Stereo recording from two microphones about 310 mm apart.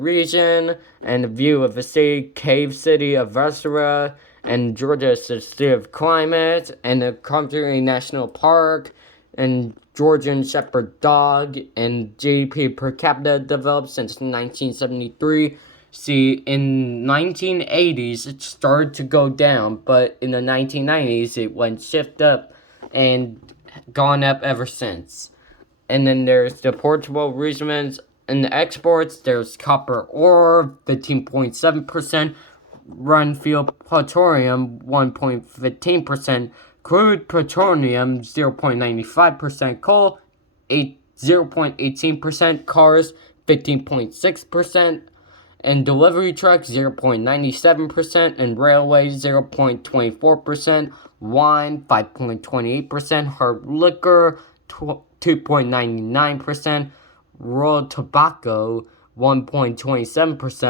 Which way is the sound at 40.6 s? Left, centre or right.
Centre.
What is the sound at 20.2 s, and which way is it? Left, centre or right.
Speech, centre.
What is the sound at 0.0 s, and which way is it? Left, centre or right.
Speech, centre.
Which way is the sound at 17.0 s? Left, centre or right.
Centre.